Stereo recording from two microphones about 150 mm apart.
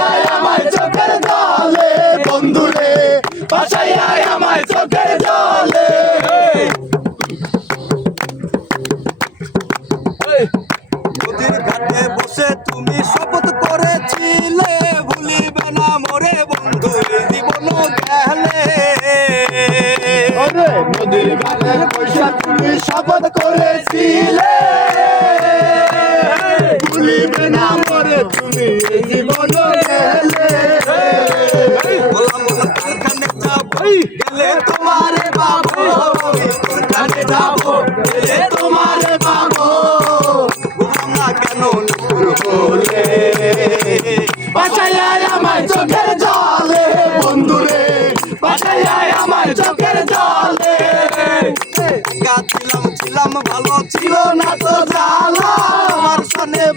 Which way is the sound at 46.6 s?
35° right (ahead or behind).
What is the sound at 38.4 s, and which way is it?
Music, 45° right (ahead or behind).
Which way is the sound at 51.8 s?
30° right (ahead or behind).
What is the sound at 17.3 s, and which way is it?
Music, 35° right (ahead or behind).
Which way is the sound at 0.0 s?
20° left (ahead or behind).